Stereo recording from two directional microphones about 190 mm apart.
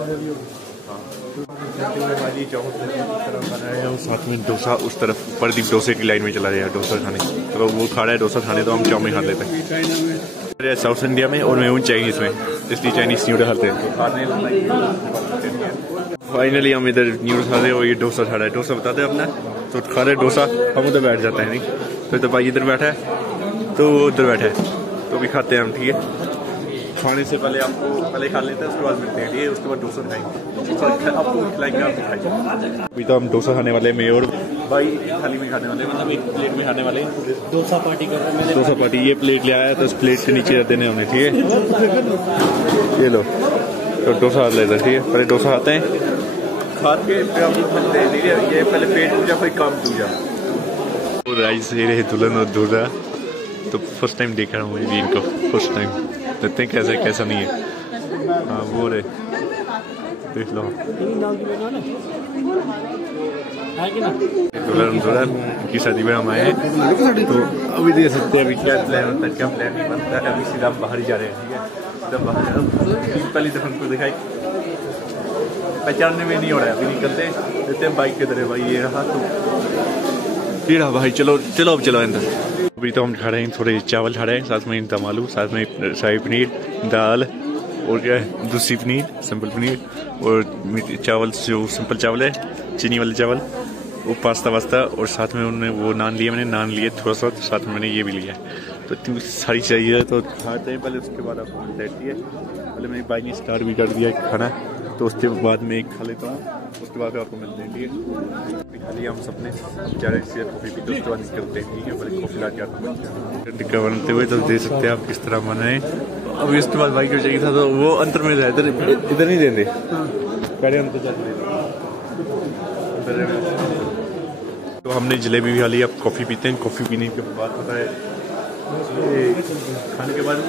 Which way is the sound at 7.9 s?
Centre (ahead or behind).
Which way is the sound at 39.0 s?
35° left (ahead or behind).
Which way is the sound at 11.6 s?
Centre (ahead or behind).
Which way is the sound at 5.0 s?
Centre (ahead or behind).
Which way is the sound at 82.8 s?
5° left (ahead or behind).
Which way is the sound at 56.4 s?
10° right (ahead or behind).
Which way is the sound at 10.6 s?
Centre (ahead or behind).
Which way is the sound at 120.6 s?
40° left (ahead or behind).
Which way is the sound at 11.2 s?
15° right (ahead or behind).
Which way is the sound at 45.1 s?
15° left (ahead or behind).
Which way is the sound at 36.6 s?
30° left (ahead or behind).